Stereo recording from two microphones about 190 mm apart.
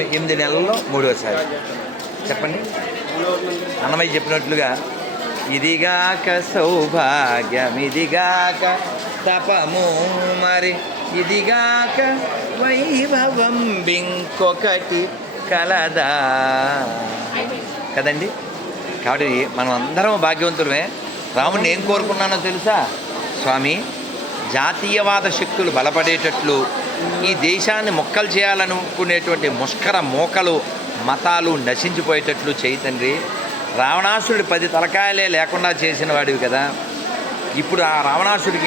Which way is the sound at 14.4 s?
20° right (ahead or behind).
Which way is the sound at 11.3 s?
70° right (ahead or behind).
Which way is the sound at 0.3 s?
15° left (ahead or behind).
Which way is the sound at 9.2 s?
45° right (ahead or behind).